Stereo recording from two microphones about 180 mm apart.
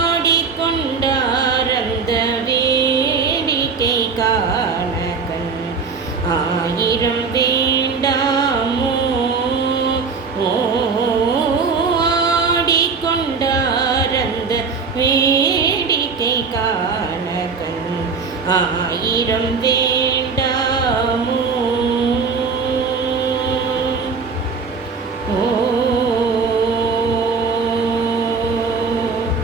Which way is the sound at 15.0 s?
20° left (ahead or behind).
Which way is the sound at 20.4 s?
20° left (ahead or behind).